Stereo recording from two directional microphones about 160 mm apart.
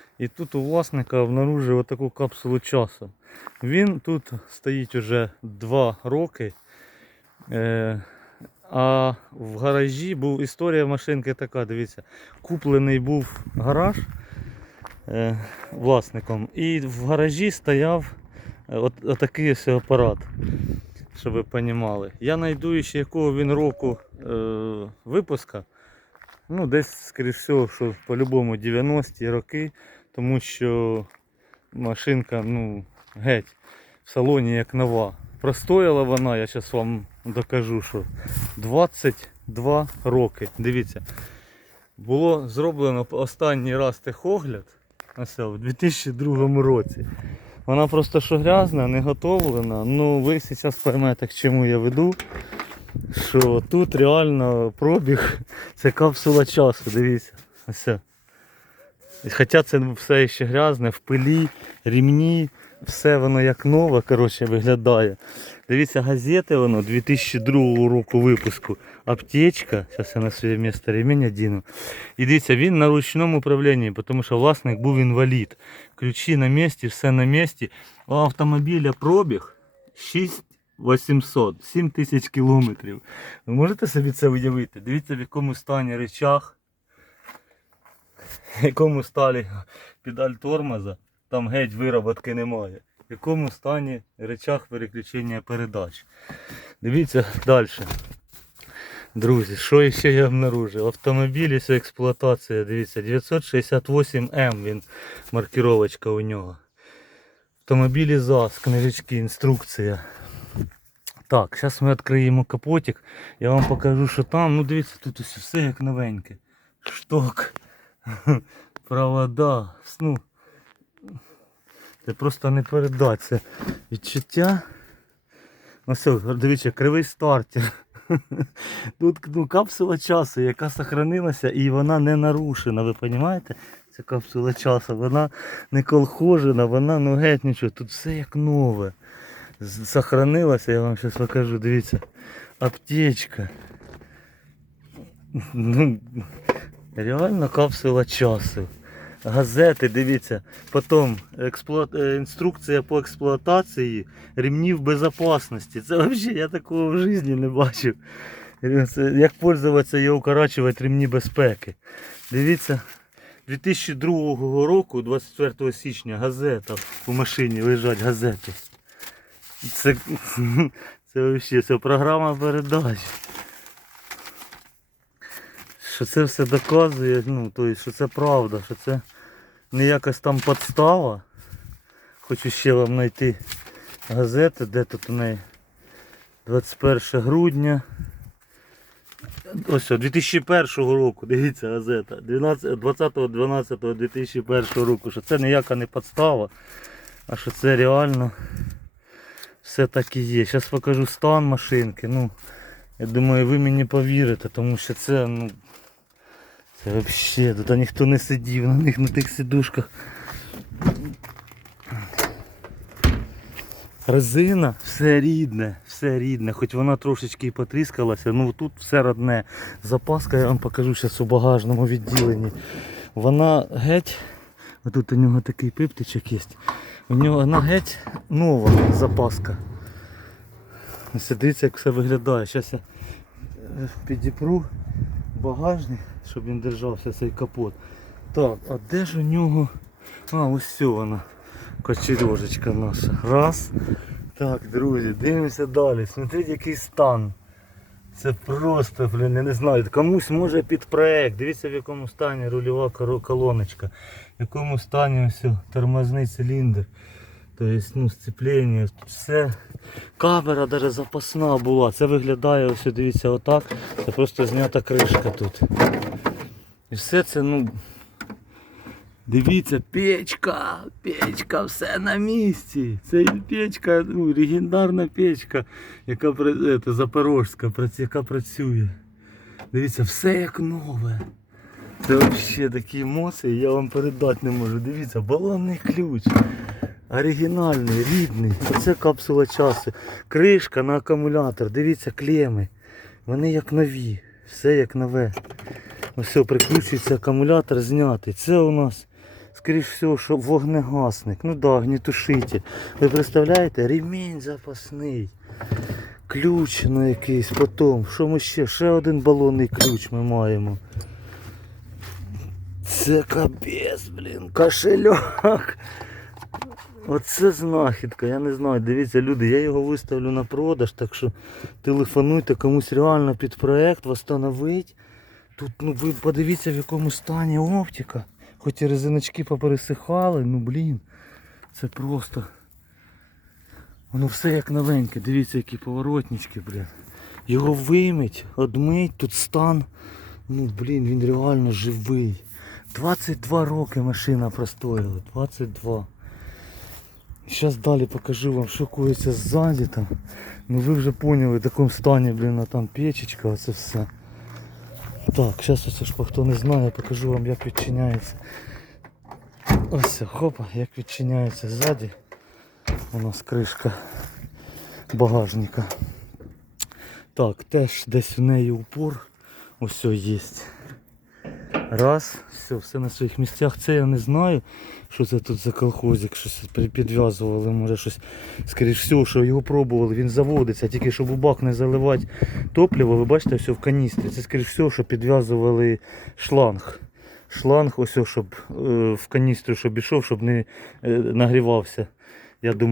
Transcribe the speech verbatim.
І тут у власника обнаружив таку капсулу часу. Він тут стоїть уже два роки. А в гаражі був історія машинки така, дивіться. Куплений був гараж власником. І в гаражі стояв от, отакий ось апарат. Щоб ви розуміли. Я знайду ще якого він року е, випуска. Ну, десь, скоріше всього, що по-любому дев'яності роки. Тому що машинка, ну, геть, в салоні як нова. Простояла вона, я зараз вам докажу, що двадцять два роки. Дивіться. Було зроблено останній раз техогляд в дві тисячі другому році. Вона просто що грязна, не готовлена. Ну ви зараз поймете, к чому я веду. Що тут реально пробіг, це капсула часу, дивіться. Ось. Хоча це все ще грязне, в пилі, ремні, все воно як нове, коротше, виглядає. Дивіться, газети воно дві тисячі другого року випуску. Аптечка, зараз я на своє місце ремінь одіну. І дивіться, він на ручному управлінні, тому що власник був інвалід. Ключі на місці, все на місці. У автомобіля пробіг шість тисяч вісімсот, сім тисяч кілометрів. Ви можете собі це уявити? Дивіться, в якому стані рычаг, в якому стані педаль тормоза, там геть вироботки немає. В якому стані рычаг переключення передач. Дивіться далі. Друзі, що ще я обнаружив? Автомобіль, це експлуатація, дивіться, дев'ятсот шістдесят вісім ем, він, маркировочка у нього. Автомобілі ЗАЗ, книжечки, інструкція. Так, зараз ми відкриємо капотик, я вам покажу, що там, ну дивіться, тут все як новеньке. Шток, провода, ну, це просто не передати, це відчуття. Ось, дивіться, кривий стартер. Тут ну, капсула часу, яка зберігалася і вона не нарушена, ви розумієте? Це капсула часу, вона не колхожена, вона ну геть нічого, тут все як нове. Зберігалася, я вам зараз покажу, дивіться, аптечка. Ну, реально капсула часу. Газети, дивіться, потім експлуа... інструкція по експлуатації ремнів безпечності. Це взагалі я такого в житті не бачив. Це, як пользуватися і укорачувати ремні безпеки. Дивіться, дві тисячі другого року, двадцять четвертого січня, газета у машині лежать газети. Це, це взагалі, це програма передач. Що це все доказує, ну, тобто, що це правда, що це не якась там підстава. Хочу ще вам знайти газети, де тут у неї двадцять перше грудня. Ось, дві тисячі першого року, дивіться газета, двадцятого дванадцятого дві тисячі першого року, що це ніяка не підстава, а що це реально все так і є. Зараз покажу стан машинки, ну, я думаю, ви мені повірите, тому що це, ну, Це взагалі, тут ніхто не сидів на них, на тих сидушках. Резина, все рідне, все рідне, хоч вона трошечки і потріскалася, ну тут все родне. Запаска я вам покажу зараз у багажному відділенні. Вона геть, отут у нього такий пиптичок є, у нього вона геть нова запаска. Ось дивіться, як все виглядає. Зараз я підіпру багажник, щоб він держався, цей капот. Так, а де ж у нього, а ось все вона. Кочережечка наша. Раз. Так, друзі, дивимося далі. Смотрите, який стан. Це просто, блін, я не знаю, комусь може під проект. Дивіться, в якому стані рульова колоночка. В якому стані ось тормозний циліндр. Тобто, ну, сцеплення. Все. Камера навіть запасна була. Це виглядає, ось, дивіться, отак. Це просто знята кришка тут. І все це, ну... Дивіться, печка, печка, все на місці. Це печка, ну, легендарна печка, яка це, запорожська, яка працює. Дивіться, все як нове. Це взагалі такі емоції, я вам передати не можу. Дивіться, балонний ключ. Оригінальний, рідний. Оце капсула часу. Кришка на акумулятор. Дивіться, клеми. Вони як нові. Все як нове. Ось прикручується акумулятор, знятий. Це у нас, скоріш всього, що вогнегасник. Ну да, огнетушитель. Ви представляєте? Ремінь запасний. Ключ на якийсь. Потім, що ми ще? Ще один балонний ключ ми маємо. Це капець, блін. Кошельок. Оце знахідка, я не знаю, дивіться, люди, я його виставлю на продаж, так що телефонуйте, комусь реально під проект, встановить. Тут, ну ви подивіться, в якому стані оптика, хоч і резиночки попересихали, ну блін, це просто, воно все як новеньке, дивіться, які поворотнички, блін. Його вимить, одмить, тут стан, ну блін, він реально живий. двадцять два роки машина простояла, двадцять два. Зараз далі покажу вам, що коїться ззаді там. Ну ви вже поняли, в такому стані, блін, а там печечка, оце все. Так, зараз оце ж, хто не знає, покажу вам, як відчиняється. Ось, хопа, як відчиняється ззаді. У нас кришка багажника. Так, теж десь в неї упор. Ось є. Раз, все, все на своїх місцях. Це я не знаю, що це тут за колхозик, щось підв'язували, може щось, скоріш всього, що його пробували, він заводиться, тільки щоб у бак не заливати топливо, ви бачите, все в каністрі. Це, скоріш всього, що підв'язували шланг. Шланг, ось, щоб е, в каністру, щоб ішов, щоб не е, нагрівався. Я думаю,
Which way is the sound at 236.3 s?
45° left (ahead or behind).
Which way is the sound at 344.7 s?
45° left (ahead or behind).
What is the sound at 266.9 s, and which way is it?
Speech, 30° left (ahead or behind).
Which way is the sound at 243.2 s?
5° left (ahead or behind).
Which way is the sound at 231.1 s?
25° left (ahead or behind).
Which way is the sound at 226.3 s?
30° left (ahead or behind).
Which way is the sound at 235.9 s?
25° left (ahead or behind).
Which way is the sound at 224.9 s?
15° left (ahead or behind).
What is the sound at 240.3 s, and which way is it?
Speech, 40° left (ahead or behind).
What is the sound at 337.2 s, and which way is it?
Speech, 40° left (ahead or behind).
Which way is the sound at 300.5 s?
20° left (ahead or behind).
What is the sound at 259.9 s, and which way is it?
Speech, 35° left (ahead or behind).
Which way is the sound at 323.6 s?
35° left (ahead or behind).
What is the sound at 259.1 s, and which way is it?
Speech, 15° left (ahead or behind).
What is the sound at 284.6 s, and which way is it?
Speech, 10° left (ahead or behind).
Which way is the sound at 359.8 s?
5° left (ahead or behind).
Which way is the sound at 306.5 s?
25° left (ahead or behind).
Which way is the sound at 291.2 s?
20° left (ahead or behind).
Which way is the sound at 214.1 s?
40° left (ahead or behind).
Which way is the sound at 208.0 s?
20° left (ahead or behind).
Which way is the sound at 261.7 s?
45° left (ahead or behind).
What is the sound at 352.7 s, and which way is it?
Speech, 10° left (ahead or behind).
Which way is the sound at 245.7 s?
10° left (ahead or behind).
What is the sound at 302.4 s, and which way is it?
Speech, 30° left (ahead or behind).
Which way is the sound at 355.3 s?
45° left (ahead or behind).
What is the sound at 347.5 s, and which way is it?
Speech, 40° left (ahead or behind).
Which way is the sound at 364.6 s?
25° left (ahead or behind).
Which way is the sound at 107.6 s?
Centre (ahead or behind).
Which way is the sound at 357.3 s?
10° left (ahead or behind).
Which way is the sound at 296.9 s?
25° left (ahead or behind).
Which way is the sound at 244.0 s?
25° left (ahead or behind).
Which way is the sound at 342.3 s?
25° left (ahead or behind).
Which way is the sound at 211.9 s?
25° left (ahead or behind).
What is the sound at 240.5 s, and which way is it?
Speech, 20° left (ahead or behind).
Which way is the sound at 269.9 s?
15° left (ahead or behind).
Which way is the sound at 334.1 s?
20° left (ahead or behind).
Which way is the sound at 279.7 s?
15° left (ahead or behind).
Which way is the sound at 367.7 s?
55° left (ahead or behind).